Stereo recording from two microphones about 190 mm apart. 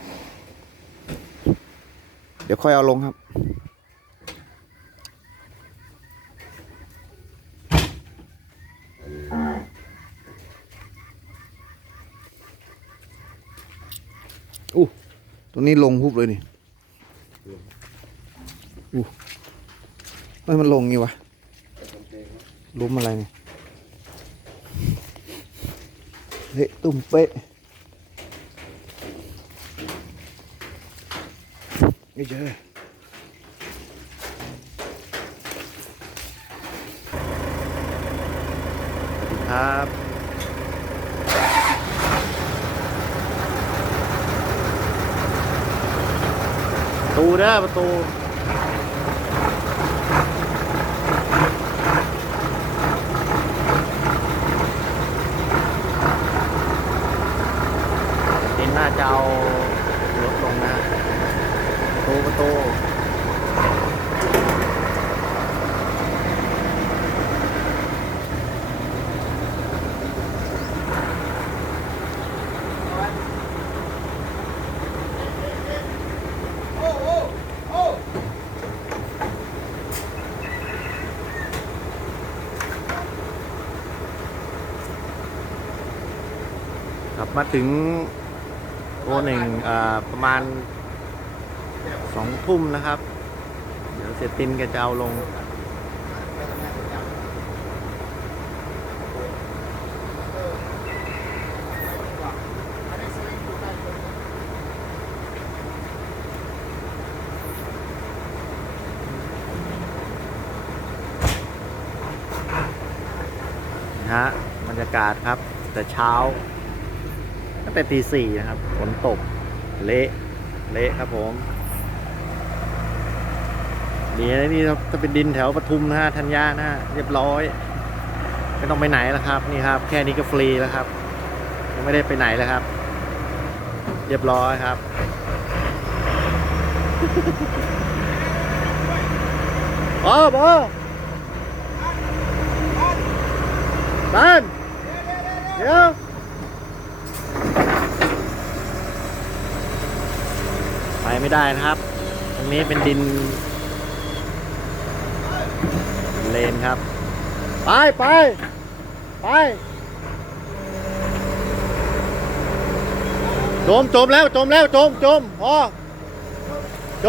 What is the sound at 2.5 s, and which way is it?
Speech, 45° right (ahead or behind).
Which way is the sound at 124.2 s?
5° right (ahead or behind).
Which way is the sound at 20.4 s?
45° right (ahead or behind).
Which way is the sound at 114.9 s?
5° right (ahead or behind).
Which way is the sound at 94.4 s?
5° right (ahead or behind).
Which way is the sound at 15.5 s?
55° right (ahead or behind).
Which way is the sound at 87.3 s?
5° right (ahead or behind).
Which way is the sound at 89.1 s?
5° right (ahead or behind).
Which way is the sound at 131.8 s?
5° right (ahead or behind).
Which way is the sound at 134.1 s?
Centre (ahead or behind).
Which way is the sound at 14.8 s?
60° right (ahead or behind).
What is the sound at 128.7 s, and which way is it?
Speech, centre (ahead or behind).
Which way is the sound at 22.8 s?
Centre (ahead or behind).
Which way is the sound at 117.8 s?
10° right (ahead or behind).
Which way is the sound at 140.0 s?
10° left (ahead or behind).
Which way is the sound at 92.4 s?
5° right (ahead or behind).